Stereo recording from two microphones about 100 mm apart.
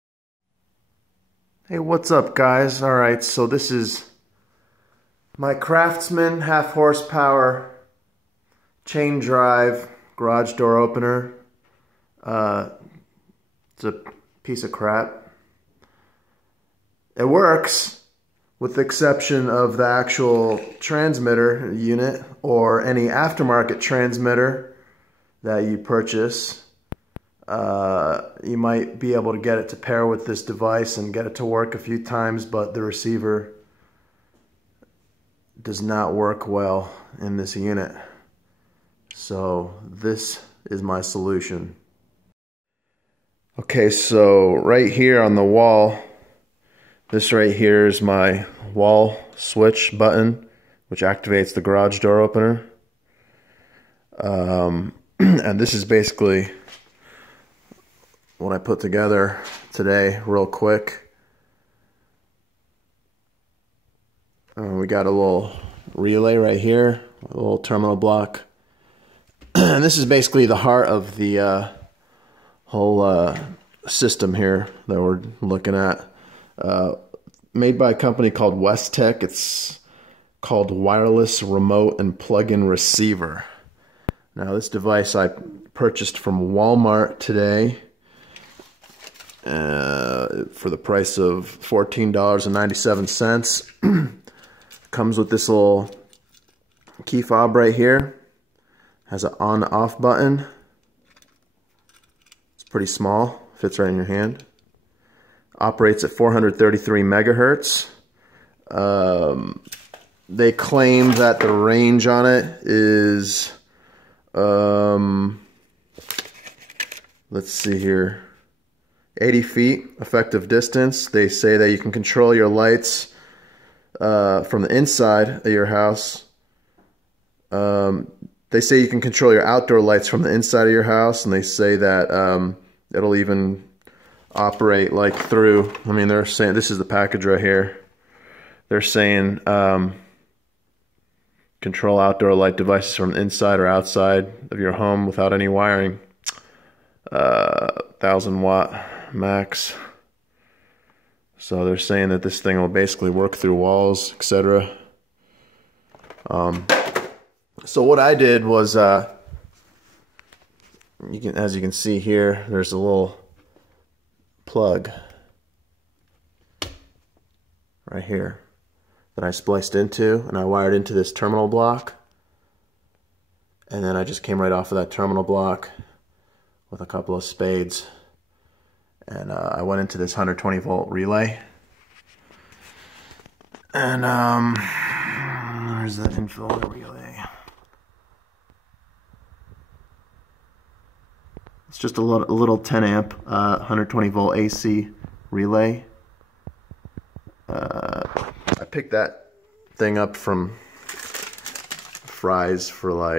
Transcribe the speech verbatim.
Hey, what's up guys? Alright, so this is my Craftsman half horsepower chain drive garage door opener. Uh, it's a piece of crap. It works, with the exception of the actual transmitter unit or any aftermarket transmitter that you purchase. Uh, you might be able to get it to pair with this device and get it to work a few times, but the receiver does not work well in this unit. So this is my solution. Okay, so right here on the wall, this right here is my wall switch button, which activates the garage door opener. Um, and this is basically what I put together today real quick. Uh, we got a little relay right here, a little terminal block. And this is basically the heart of the uh, whole uh, system here that we're looking at. Uh, made by a company called Westech. It's called Wireless Remote and Plug-in Receiver. Now this device I purchased from Walmart today uh, for the price of fourteen dollars and ninety-seven cents. Comes with this little key fob right here. Has an on-off button. It's pretty small, fits right in your hand. Operates at four hundred thirty-three megahertz. Um, they claim that the range on it is, um, let's see here, eighty feet effective distance. They say that you can control your lights uh, from the inside of your house. Um, they say you can control your outdoor lights from the inside of your house, and they say that um, it'll even operate like through, I mean, they're saying, this is the package right here. They're saying um, control outdoor light devices from inside or outside of your home without any wiring. Uh, thousand watt max. So they're saying that this thing will basically work through walls, et cetera. Um, so what I did was, uh, you can, as you can see here, there's a little plug right here that I spliced into, and I wired into this terminal block, and then I just came right off of that terminal block with a couple of spades, and uh, I went into this one hundred twenty volt relay, and um, where's that info on the relay? It's just a little, a little ten amp, uh, one hundred twenty volt A C relay. Uh, I picked that thing up from Fry's for like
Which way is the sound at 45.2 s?
20° right (ahead or behind).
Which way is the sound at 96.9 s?
35° right (ahead or behind).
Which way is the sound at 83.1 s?
50° right (ahead or behind).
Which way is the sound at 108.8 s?
45° right (ahead or behind).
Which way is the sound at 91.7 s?
75° right (ahead or behind).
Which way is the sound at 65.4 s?
65° right (ahead or behind).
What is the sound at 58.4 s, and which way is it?
Speech, 35° right (ahead or behind).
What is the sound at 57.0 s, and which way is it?
Sniff, 20° right (ahead or behind).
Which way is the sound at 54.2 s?
35° right (ahead or behind).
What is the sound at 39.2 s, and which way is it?
Speech, 20° right (ahead or behind).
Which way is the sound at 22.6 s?
30° right (ahead or behind).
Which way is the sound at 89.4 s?
90° right.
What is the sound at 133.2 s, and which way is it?
Speech, 50° right (ahead or behind).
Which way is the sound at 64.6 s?
35° right (ahead or behind).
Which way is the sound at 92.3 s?
40° right (ahead or behind).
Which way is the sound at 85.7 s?
65° right (ahead or behind).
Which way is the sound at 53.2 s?
30° right (ahead or behind).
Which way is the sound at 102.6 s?
35° right (ahead or behind).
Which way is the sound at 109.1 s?
70° right (ahead or behind).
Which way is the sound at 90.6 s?
90° right.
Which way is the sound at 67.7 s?
60° right (ahead or behind).